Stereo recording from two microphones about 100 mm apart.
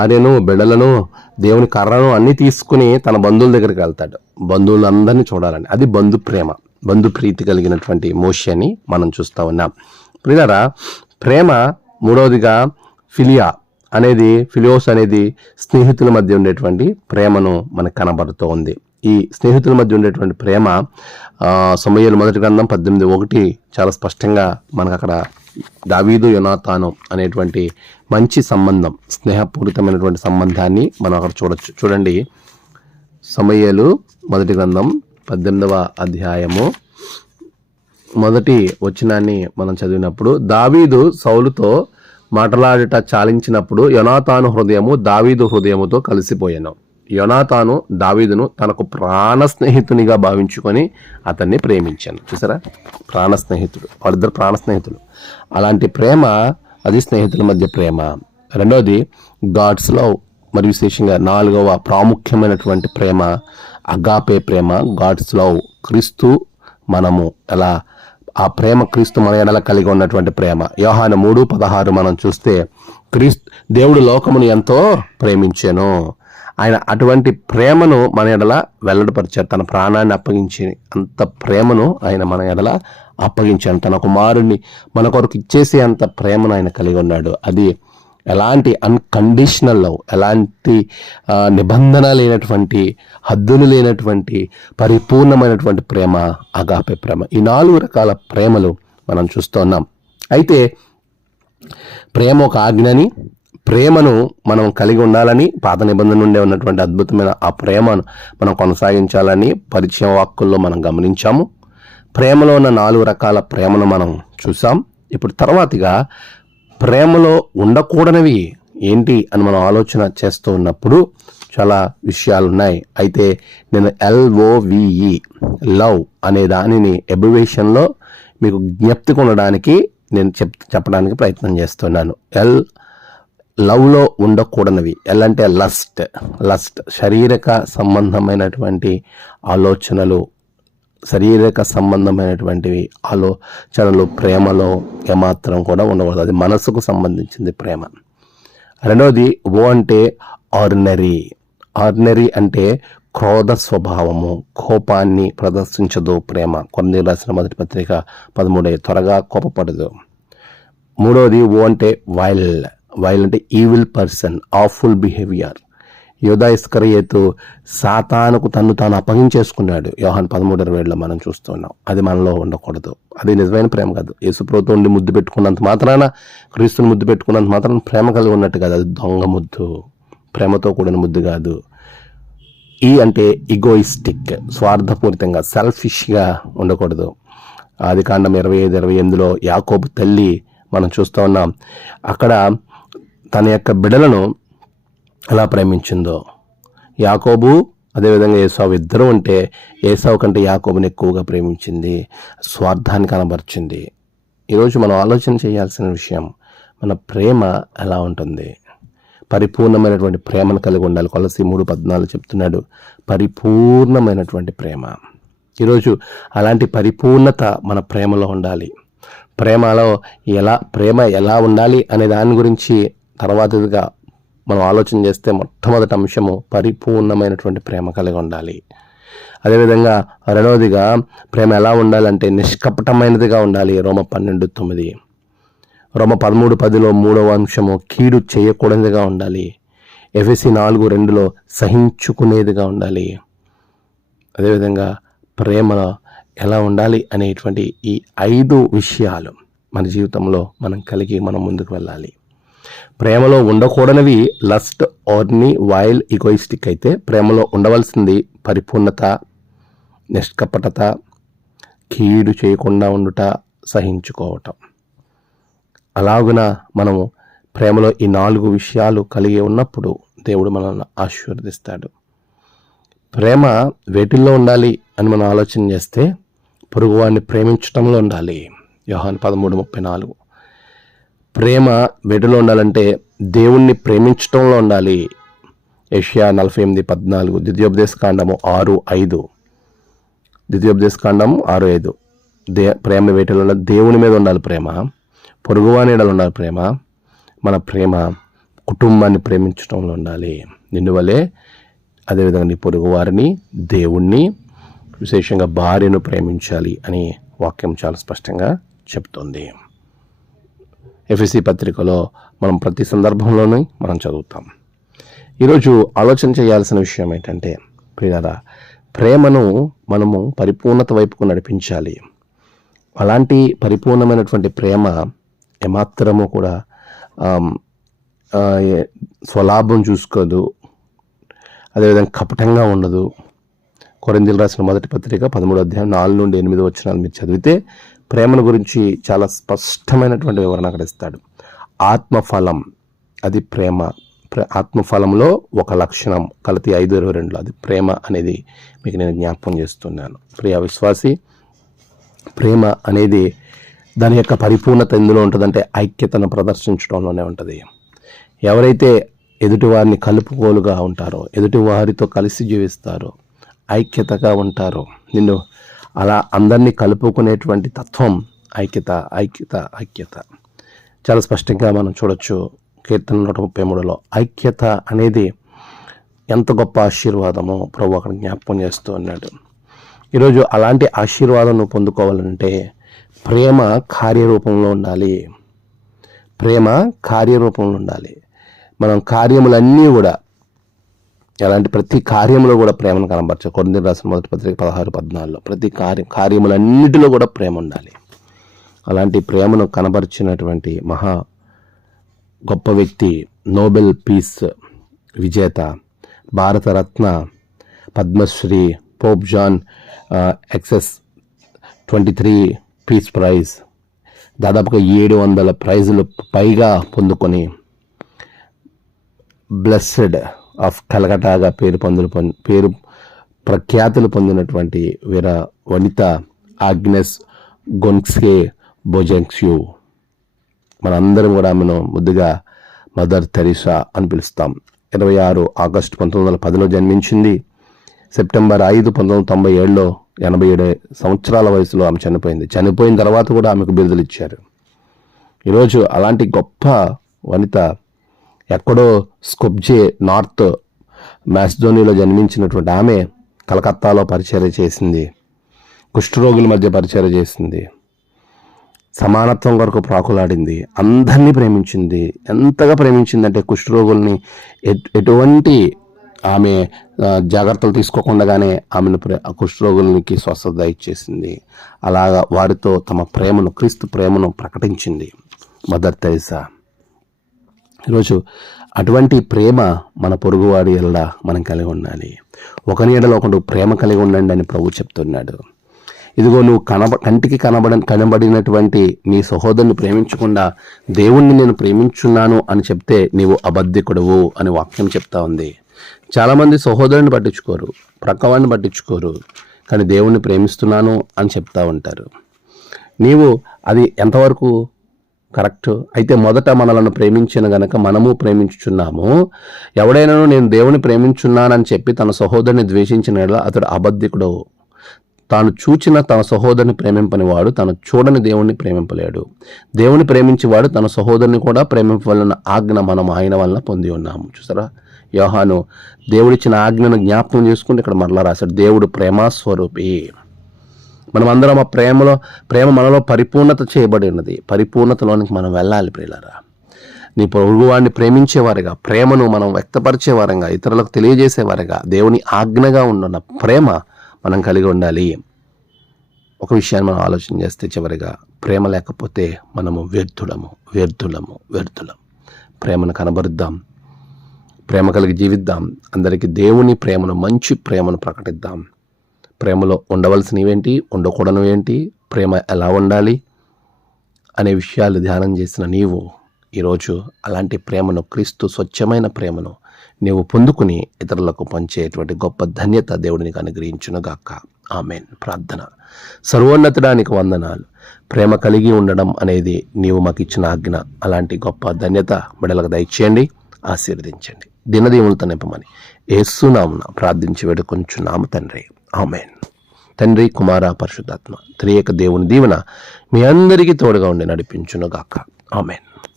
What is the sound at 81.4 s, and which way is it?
Speech, 25° left (ahead or behind).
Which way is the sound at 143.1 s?
30° left (ahead or behind).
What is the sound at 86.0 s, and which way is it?
Speech, 40° left (ahead or behind).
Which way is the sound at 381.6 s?
20° left (ahead or behind).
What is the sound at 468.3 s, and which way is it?
Speech, 35° left (ahead or behind).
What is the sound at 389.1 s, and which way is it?
Speech, 35° left (ahead or behind).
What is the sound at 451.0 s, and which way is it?
Speech, 65° left (ahead or behind).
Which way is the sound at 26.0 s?
30° right (ahead or behind).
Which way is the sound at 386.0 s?
35° left (ahead or behind).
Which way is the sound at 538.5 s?
15° left (ahead or behind).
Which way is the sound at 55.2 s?
65° left (ahead or behind).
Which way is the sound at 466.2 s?
90° left.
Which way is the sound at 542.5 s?
5° right (ahead or behind).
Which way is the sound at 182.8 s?
25° left (ahead or behind).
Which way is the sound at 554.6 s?
10° right (ahead or behind).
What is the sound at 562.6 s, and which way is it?
Speech, 15° left (ahead or behind).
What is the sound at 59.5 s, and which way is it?
Speech, 50° left (ahead or behind).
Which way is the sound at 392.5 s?
25° left (ahead or behind).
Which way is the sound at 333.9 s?
Centre (ahead or behind).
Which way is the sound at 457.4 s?
40° left (ahead or behind).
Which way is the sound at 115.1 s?
20° left (ahead or behind).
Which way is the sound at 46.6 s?
25° right (ahead or behind).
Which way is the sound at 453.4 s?
35° left (ahead or behind).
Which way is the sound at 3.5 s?
25° right (ahead or behind).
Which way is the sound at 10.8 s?
5° right (ahead or behind).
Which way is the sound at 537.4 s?
15° right (ahead or behind).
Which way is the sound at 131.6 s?
30° left (ahead or behind).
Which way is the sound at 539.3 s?
5° right (ahead or behind).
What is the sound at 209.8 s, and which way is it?
Speech, 40° left (ahead or behind).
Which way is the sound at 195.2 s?
25° left (ahead or behind).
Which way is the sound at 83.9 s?
70° left (ahead or behind).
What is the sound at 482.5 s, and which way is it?
Speech, 35° left (ahead or behind).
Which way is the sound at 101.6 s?
60° left (ahead or behind).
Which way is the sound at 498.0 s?
20° right (ahead or behind).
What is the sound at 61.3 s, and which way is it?
Speech, 65° left (ahead or behind).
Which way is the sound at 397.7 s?
40° left (ahead or behind).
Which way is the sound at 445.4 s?
50° left (ahead or behind).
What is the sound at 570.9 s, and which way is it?
Speech, 10° right (ahead or behind).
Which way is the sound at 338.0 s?
25° left (ahead or behind).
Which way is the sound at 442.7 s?
50° left (ahead or behind).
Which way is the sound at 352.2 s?
40° left (ahead or behind).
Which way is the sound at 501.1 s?
50° right (ahead or behind).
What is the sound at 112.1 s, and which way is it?
A man's voice, 25° left (ahead or behind).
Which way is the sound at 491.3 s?
30° left (ahead or behind).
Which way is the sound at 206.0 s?
35° left (ahead or behind).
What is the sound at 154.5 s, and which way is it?
Speech, 30° left (ahead or behind).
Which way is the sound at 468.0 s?
50° left (ahead or behind).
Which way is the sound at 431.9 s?
35° left (ahead or behind).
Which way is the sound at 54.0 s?
20° left (ahead or behind).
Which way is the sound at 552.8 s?
15° right (ahead or behind).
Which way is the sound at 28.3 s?
30° right (ahead or behind).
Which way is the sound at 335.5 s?
35° left (ahead or behind).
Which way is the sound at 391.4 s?
45° left (ahead or behind).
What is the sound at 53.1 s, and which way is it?
Speech, 60° left (ahead or behind).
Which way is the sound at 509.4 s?
15° right (ahead or behind).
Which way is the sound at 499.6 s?
40° right (ahead or behind).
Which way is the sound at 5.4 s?
25° right (ahead or behind).